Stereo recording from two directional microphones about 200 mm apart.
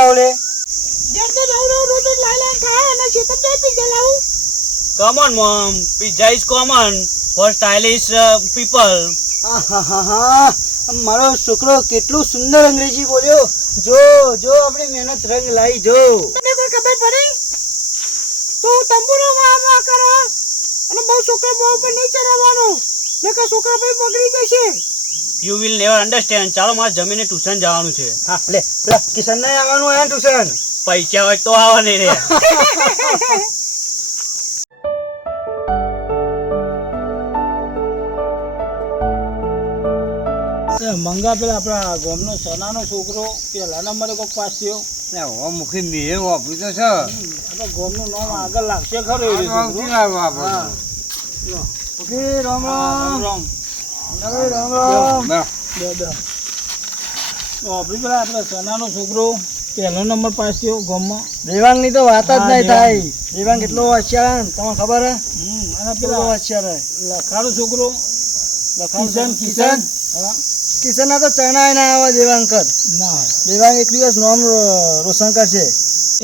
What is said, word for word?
ઓલે જેતે જાવ રોજ લાઈ લાઈ ખાય અને શેતર બે પીઝા લાવું. કમન મમ, pizza is common four stylish people. આહાહા, મારો છોકરો કેટલું સુંદર અંગ્રેજી બોલ્યો. જો જો આપણે મહેનત રંગ લાઈ. જો તમને કોઈ ખબર પડી તો તંબુરો વાહ વાહ કરો અને બહુ છોકરા બહુ પર નહીં ચરાવવાનો, નકર છોકરા ભાઈ બગડી જશે. You will never understand. ચાલો મારે જમીને ટ્યુશન જવાનું છે. હા લે લે, કિશન ને આવવાનું હે ટ્યુશન. પૈસા હોય તો આવા નહીં રે. મંગા પેલા આપણા ગામનો સોનાનો છોકરો પેલા નંબરે કોક પાસ થયો. મુખી મેં વાપર્યું તો છે. આપણા ગામનું નામ આગળ લાગશે ખરો. ઓકે, રામ રામ રામ રામ રામ. પેલા આપણા સોનાનો છોકરો પહેલો નંબર પાસ થયો ગામમાં. દેવાંગની તો વાત જ નહીં થાય. દેવાંગ કેટલો હોશિયાર તમને ખબર હે. અને પેલો હોશિયાર લખાડો છોકરો કિશન. કિશન હા, કિશન ના તો ચણા ના આવા દેવાંગ કર ના. દેવાંગ એક દિવસ નામ રોશન કરશે.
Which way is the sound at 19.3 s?
50° right (ahead or behind).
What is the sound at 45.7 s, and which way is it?
Speech, centre (ahead or behind).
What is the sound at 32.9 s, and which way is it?
Speech, 50° right (ahead or behind).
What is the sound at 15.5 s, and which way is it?
Speech, 50° left (ahead or behind).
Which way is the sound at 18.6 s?
45° right (ahead or behind).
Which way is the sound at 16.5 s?
45° right (ahead or behind).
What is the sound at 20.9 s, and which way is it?
Speech, 45° right (ahead or behind).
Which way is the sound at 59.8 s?
10° right (ahead or behind).